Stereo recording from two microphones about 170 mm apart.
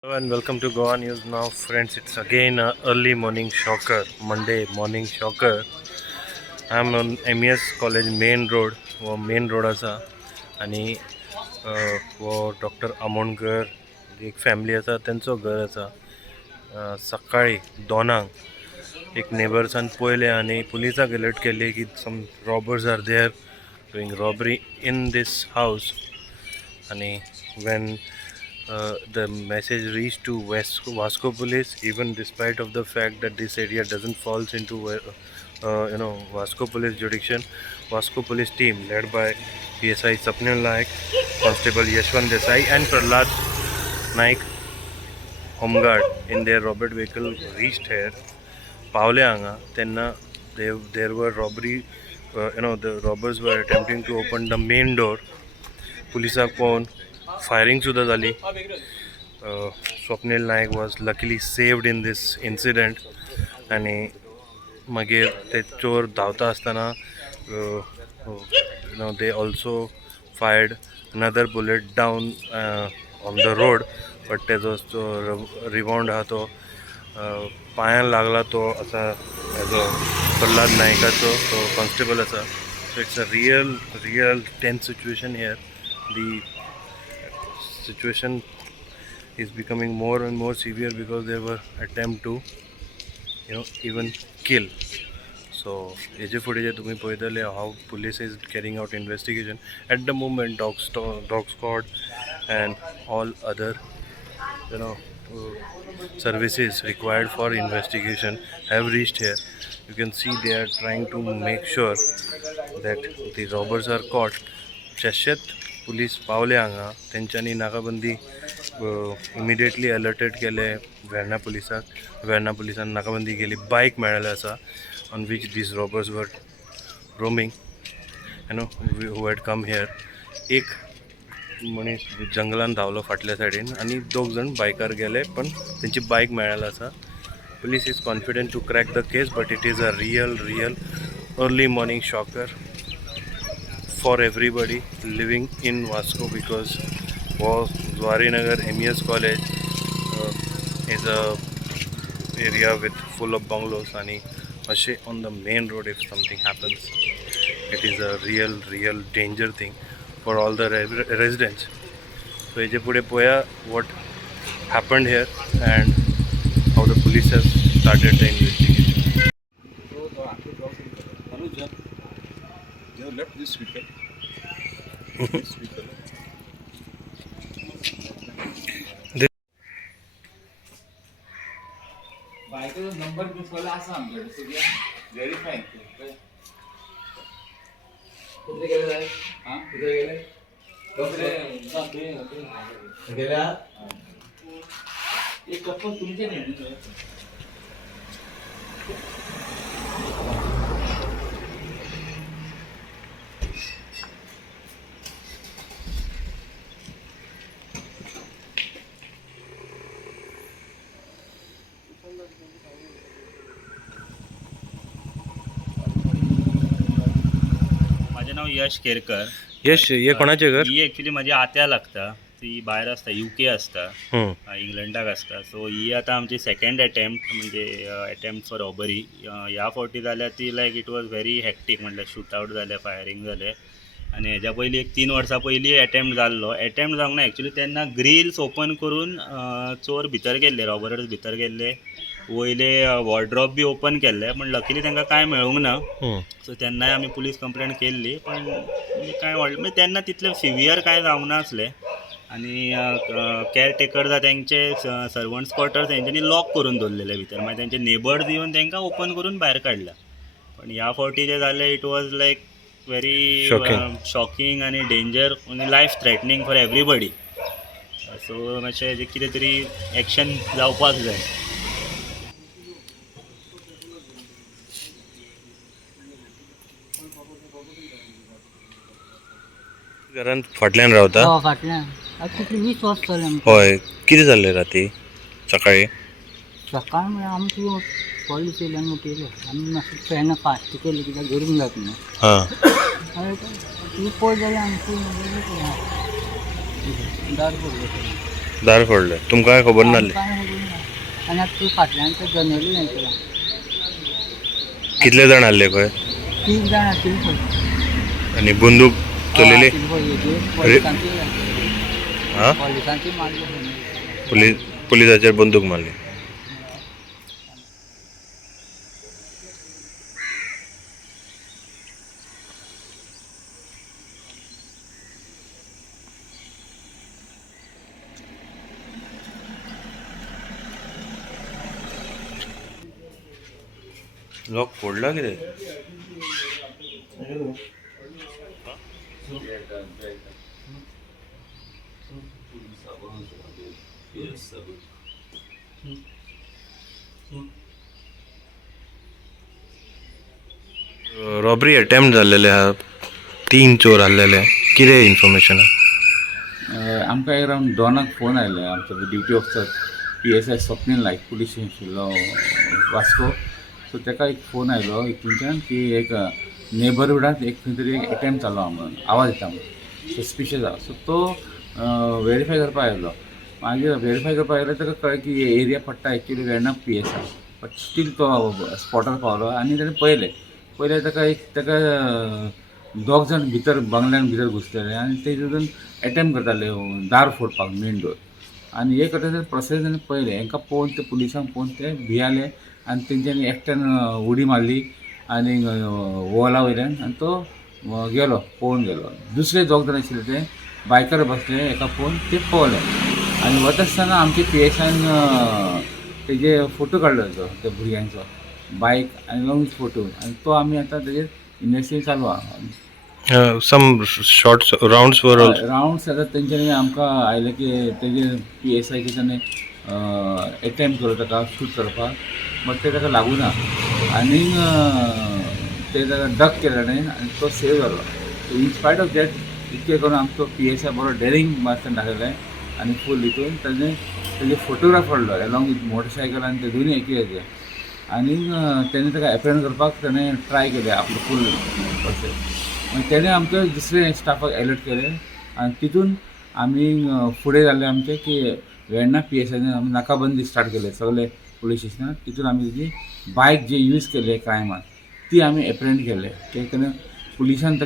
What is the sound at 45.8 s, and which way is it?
Speech, 10° right (ahead or behind).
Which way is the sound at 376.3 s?
25° right (ahead or behind).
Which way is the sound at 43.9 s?
15° left (ahead or behind).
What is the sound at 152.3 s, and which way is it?
Speech, 20° right (ahead or behind).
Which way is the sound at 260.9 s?
Centre (ahead or behind).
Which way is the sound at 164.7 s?
10° right (ahead or behind).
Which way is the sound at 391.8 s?
10° right (ahead or behind).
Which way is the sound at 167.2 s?
10° right (ahead or behind).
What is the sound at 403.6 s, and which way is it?
Speech, 15° right (ahead or behind).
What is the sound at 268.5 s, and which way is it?
Speech, 5° left (ahead or behind).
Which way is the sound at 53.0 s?
Centre (ahead or behind).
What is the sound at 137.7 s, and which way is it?
Speech, 15° right (ahead or behind).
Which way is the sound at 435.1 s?
15° right (ahead or behind).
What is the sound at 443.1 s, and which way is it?
A man's voice, 15° right (ahead or behind).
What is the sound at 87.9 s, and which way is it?
Speech, 15° right (ahead or behind).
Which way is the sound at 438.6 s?
10° right (ahead or behind).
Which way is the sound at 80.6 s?
70° right (ahead or behind).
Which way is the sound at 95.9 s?
10° right (ahead or behind).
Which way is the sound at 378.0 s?
15° right (ahead or behind).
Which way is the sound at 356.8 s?
20° right (ahead or behind).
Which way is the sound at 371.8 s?
25° right (ahead or behind).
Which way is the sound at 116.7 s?
Centre (ahead or behind).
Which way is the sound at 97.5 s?
5° left (ahead or behind).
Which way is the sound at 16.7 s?
Centre (ahead or behind).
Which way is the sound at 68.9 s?
10° right (ahead or behind).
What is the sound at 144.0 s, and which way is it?
Speech, 10° right (ahead or behind).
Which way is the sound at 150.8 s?
15° right (ahead or behind).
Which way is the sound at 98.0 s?
10° right (ahead or behind).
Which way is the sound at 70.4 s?
10° right (ahead or behind).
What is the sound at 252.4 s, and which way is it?
Speech, 5° right (ahead or behind).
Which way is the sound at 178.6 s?
10° right (ahead or behind).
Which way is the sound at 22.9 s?
10° right (ahead or behind).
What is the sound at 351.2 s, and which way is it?
Speech, 15° right (ahead or behind).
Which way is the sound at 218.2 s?
Centre (ahead or behind).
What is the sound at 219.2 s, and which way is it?
Speech, 15° right (ahead or behind).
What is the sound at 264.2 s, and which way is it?
Speech, 10° left (ahead or behind).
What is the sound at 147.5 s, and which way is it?
Speech, 10° right (ahead or behind).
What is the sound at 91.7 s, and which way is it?
Speech, 10° right (ahead or behind).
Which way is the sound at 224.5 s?
Centre (ahead or behind).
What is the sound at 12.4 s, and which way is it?
Speech, centre (ahead or behind).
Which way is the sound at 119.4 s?
20° right (ahead or behind).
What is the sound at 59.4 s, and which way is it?
Speech, 15° right (ahead or behind).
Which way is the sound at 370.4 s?
10° right (ahead or behind).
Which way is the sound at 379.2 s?
10° right (ahead or behind).